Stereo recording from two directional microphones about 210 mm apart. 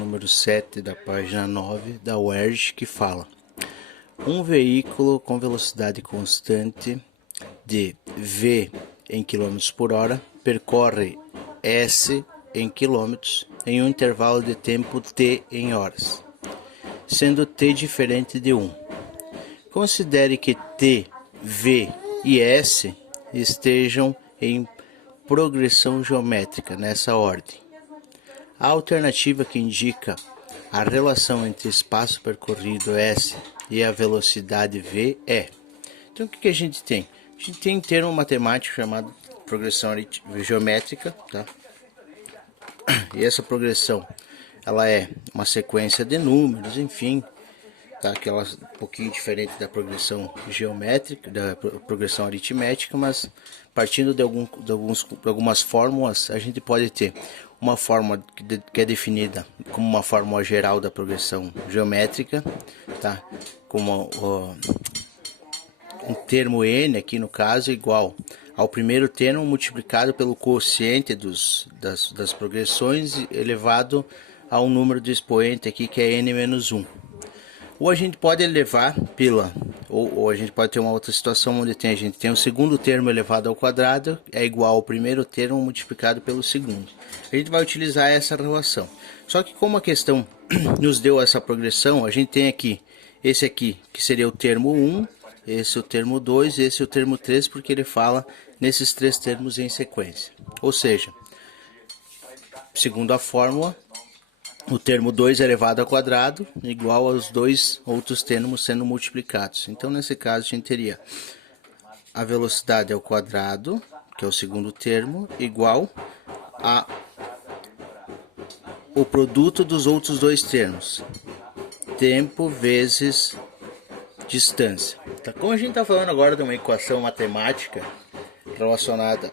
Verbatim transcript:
Número sete da página nove da U E R J, que fala: um veículo com velocidade constante de V em quilômetros por hora percorre S em quilômetros em um intervalo de tempo T em horas, sendo T diferente de um. Considere que T, V e S estejam em progressão geométrica nessa ordem. A alternativa que indica a relação entre espaço percorrido S e a velocidade V é... Então o que, que a gente tem? A gente tem um termo matemático chamado progressão geométrica, tá? E essa progressão, ela é uma sequência de números, enfim, tá? Que ela é um pouquinho diferente da progressão geométrica, da progressão aritmética, mas partindo de, algum, de, alguns, de algumas fórmulas, a gente pode ter uma fórmula que é definida como uma fórmula geral da progressão geométrica, tá? Como uh, um termo n aqui no caso igual ao primeiro termo multiplicado pelo quociente dos, das, das progressões elevado ao número de expoente aqui, que é n menos um. Ou a gente pode elevar pela, ou, ou a gente pode ter uma outra situação onde tem, a gente tem o segundo termo elevado ao quadrado é igual ao primeiro termo multiplicado pelo segundo. A gente vai utilizar essa relação. Só que como a questão nos deu essa progressão, a gente tem aqui esse aqui que seria o termo um, esse o termo dois, esse o termo três, porque ele fala nesses três termos em sequência. Ou seja, segundo a fórmula, o termo dois elevado ao quadrado igual aos dois outros termos sendo multiplicados. Então, nesse caso, a gente teria a velocidade ao quadrado, que é o segundo termo, igual a o produto dos outros dois termos, tempo vezes distância. Tá? Como a gente está falando agora de uma equação matemática relacionada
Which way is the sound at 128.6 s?
50° left (ahead or behind).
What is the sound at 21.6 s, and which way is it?
Speech, 40° left (ahead or behind).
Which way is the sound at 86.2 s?
45° left (ahead or behind).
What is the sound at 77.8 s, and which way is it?
Speech, 45° left (ahead or behind).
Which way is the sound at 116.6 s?
50° left (ahead or behind).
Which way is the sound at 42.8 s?
45° left (ahead or behind).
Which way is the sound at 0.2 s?
40° left (ahead or behind).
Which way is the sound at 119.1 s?
50° left (ahead or behind).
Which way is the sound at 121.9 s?
50° left (ahead or behind).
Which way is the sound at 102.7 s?
45° left (ahead or behind).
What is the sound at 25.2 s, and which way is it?
Cutlery, 35° left (ahead or behind).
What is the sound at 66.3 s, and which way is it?
Speech, 45° left (ahead or behind).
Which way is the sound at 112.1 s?
50° left (ahead or behind).